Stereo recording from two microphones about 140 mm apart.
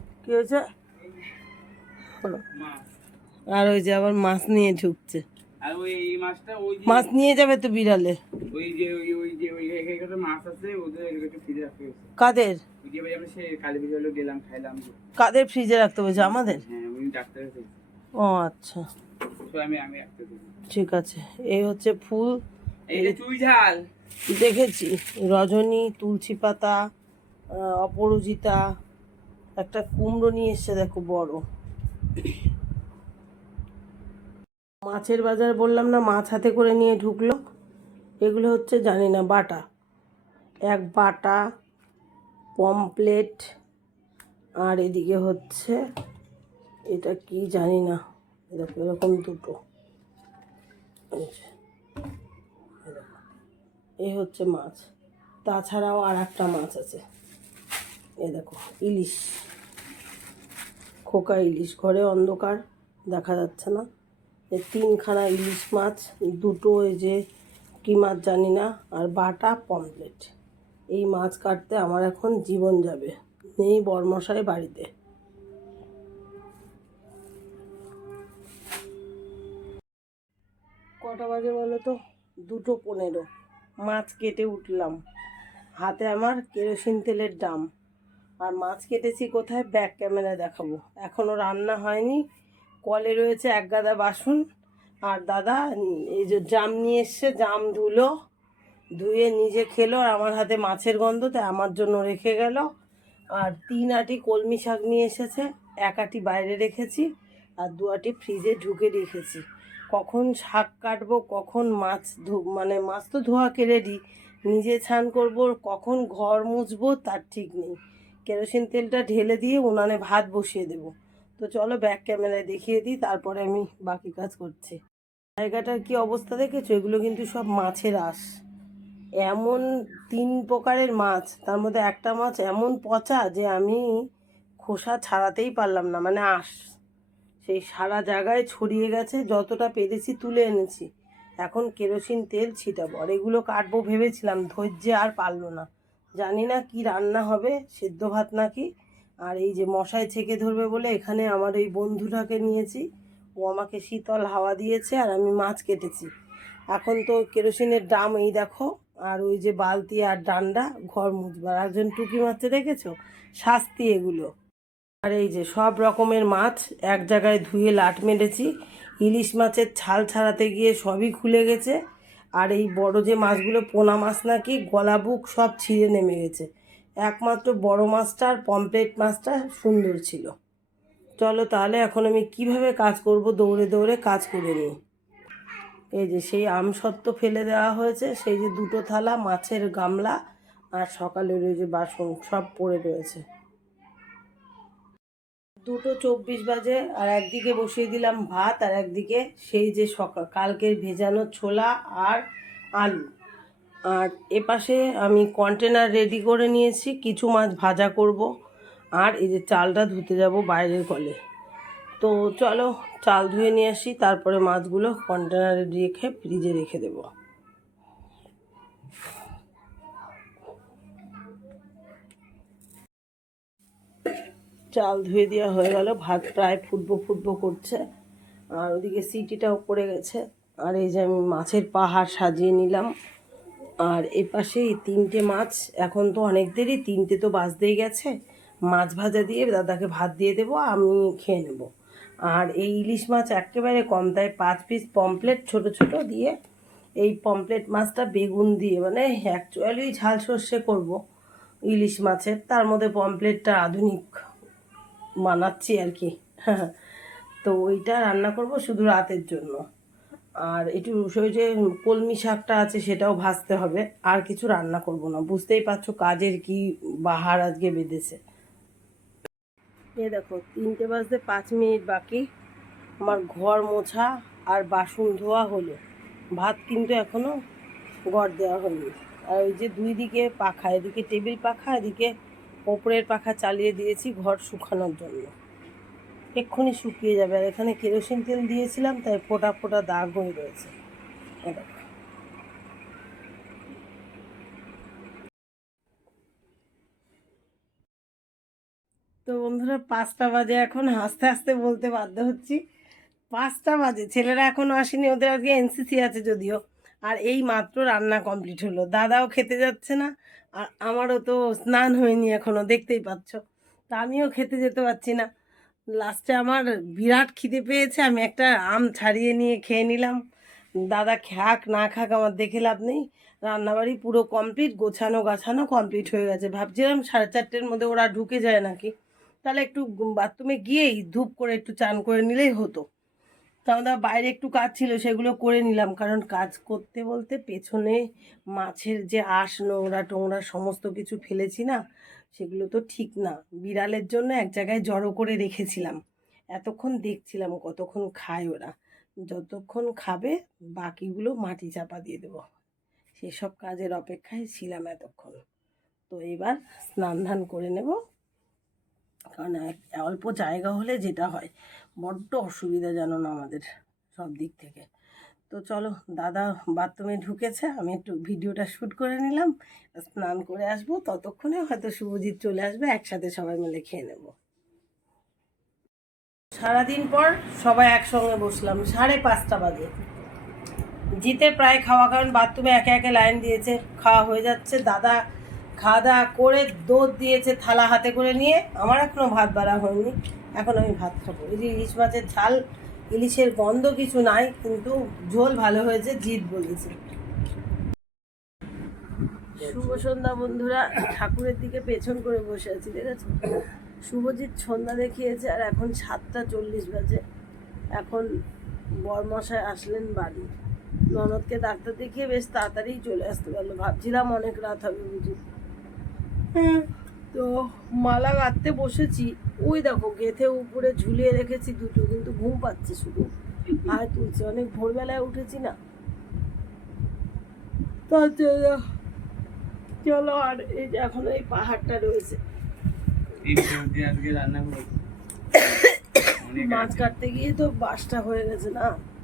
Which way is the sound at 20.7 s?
5° right (ahead or behind).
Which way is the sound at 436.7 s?
15° left (ahead or behind).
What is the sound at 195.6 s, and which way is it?
Speech, 15° right (ahead or behind).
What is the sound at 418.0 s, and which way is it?
A woman's voice, 15° left (ahead or behind).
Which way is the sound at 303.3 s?
15° right (ahead or behind).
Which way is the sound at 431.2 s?
35° right (ahead or behind).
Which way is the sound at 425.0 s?
20° left (ahead or behind).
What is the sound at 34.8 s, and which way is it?
Speech, 30° right (ahead or behind).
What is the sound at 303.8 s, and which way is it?
A woman's voice, centre (ahead or behind).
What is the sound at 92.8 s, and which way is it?
Speech, 15° right (ahead or behind).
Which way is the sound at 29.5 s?
15° right (ahead or behind).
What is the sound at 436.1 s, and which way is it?
Cough, 25° left (ahead or behind).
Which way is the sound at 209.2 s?
10° right (ahead or behind).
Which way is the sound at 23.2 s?
90° left.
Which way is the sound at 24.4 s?
Centre (ahead or behind).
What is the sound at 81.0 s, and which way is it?
Cat, 5° right (ahead or behind).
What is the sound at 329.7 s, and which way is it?
Speech, 5° left (ahead or behind).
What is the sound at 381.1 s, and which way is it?
Speech, 10° right (ahead or behind).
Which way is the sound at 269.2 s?
Centre (ahead or behind).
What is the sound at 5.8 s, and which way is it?
Speech, 15° left (ahead or behind).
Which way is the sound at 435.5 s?
15° left (ahead or behind).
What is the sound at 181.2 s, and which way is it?
Speech, 15° right (ahead or behind).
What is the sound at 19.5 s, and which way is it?
Speech, 50° left (ahead or behind).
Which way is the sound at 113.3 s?
15° right (ahead or behind).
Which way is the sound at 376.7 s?
20° right (ahead or behind).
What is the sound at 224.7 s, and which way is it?
Speech, 5° right (ahead or behind).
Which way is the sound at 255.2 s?
10° right (ahead or behind).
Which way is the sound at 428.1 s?
25° left (ahead or behind).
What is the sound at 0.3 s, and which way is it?
Speech, 10° left (ahead or behind).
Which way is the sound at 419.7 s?
5° left (ahead or behind).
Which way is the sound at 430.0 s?
20° left (ahead or behind).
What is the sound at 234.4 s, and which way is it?
Speech, 10° right (ahead or behind).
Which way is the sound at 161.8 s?
15° right (ahead or behind).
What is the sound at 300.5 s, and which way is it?
Speech, 10° right (ahead or behind).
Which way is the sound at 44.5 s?
35° right (ahead or behind).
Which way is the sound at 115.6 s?
Centre (ahead or behind).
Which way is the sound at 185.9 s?
15° right (ahead or behind).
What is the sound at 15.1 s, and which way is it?
Speech, centre (ahead or behind).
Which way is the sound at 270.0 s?
5° right (ahead or behind).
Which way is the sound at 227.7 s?
15° right (ahead or behind).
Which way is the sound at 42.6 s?
30° right (ahead or behind).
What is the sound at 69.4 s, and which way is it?
Speech, 35° right (ahead or behind).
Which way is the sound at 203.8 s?
Centre (ahead or behind).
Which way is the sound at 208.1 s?
Centre (ahead or behind).